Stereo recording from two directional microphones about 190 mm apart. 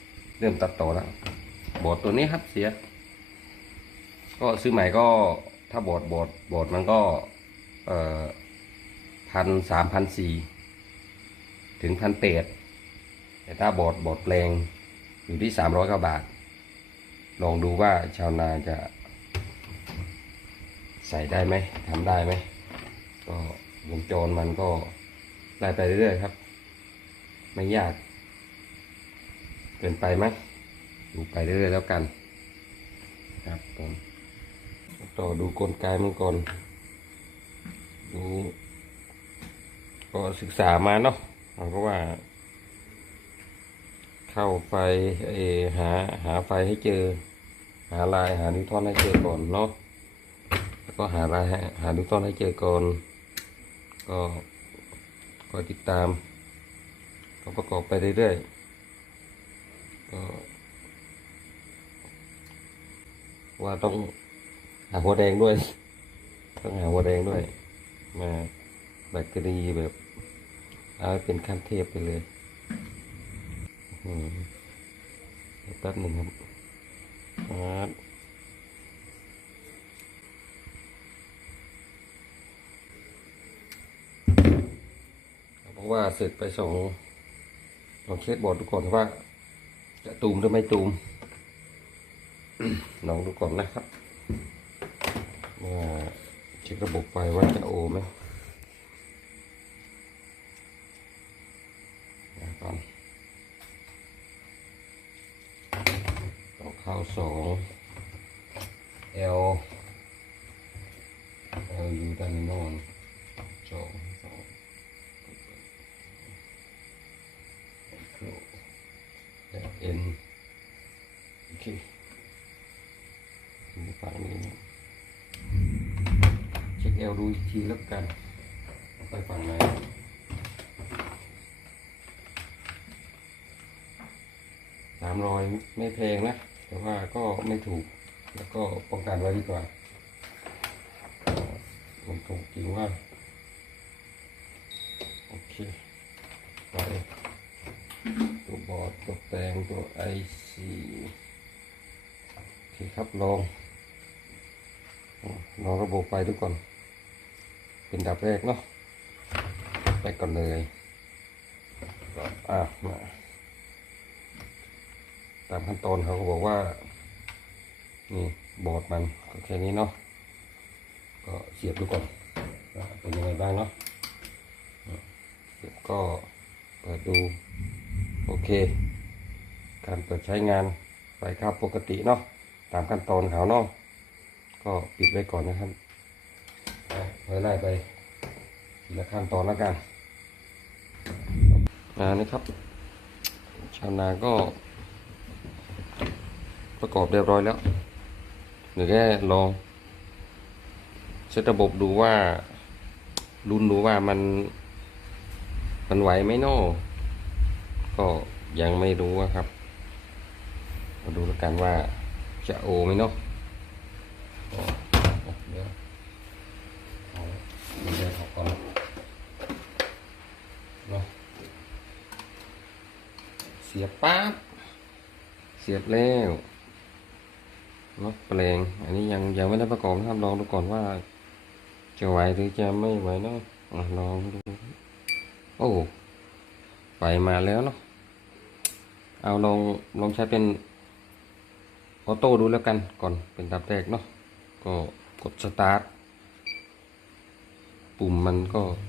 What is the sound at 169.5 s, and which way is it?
Speech, 10° right (ahead or behind).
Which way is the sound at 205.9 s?
Centre (ahead or behind).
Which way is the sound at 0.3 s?
10° right (ahead or behind).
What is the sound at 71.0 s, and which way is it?
Speech, 5° right (ahead or behind).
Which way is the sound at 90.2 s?
30° right (ahead or behind).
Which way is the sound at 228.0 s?
15° left (ahead or behind).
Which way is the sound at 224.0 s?
30° right (ahead or behind).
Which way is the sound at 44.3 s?
Centre (ahead or behind).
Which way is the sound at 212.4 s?
Centre (ahead or behind).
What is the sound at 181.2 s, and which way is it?
Music, 10° right (ahead or behind).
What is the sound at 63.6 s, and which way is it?
Speech, 20° right (ahead or behind).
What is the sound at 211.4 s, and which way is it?
Speech, 10° right (ahead or behind).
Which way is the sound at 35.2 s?
25° right (ahead or behind).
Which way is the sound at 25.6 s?
20° right (ahead or behind).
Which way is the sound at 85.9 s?
25° right (ahead or behind).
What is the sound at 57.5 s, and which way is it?
Speech, 10° left (ahead or behind).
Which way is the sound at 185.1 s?
10° right (ahead or behind).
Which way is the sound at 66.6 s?
10° right (ahead or behind).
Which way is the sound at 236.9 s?
10° left (ahead or behind).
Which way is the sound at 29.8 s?
15° right (ahead or behind).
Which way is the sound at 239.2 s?
10° left (ahead or behind).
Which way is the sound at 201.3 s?
5° right (ahead or behind).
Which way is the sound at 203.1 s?
Centre (ahead or behind).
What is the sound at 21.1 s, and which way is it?
Speech, 10° right (ahead or behind).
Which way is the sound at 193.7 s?
10° right (ahead or behind).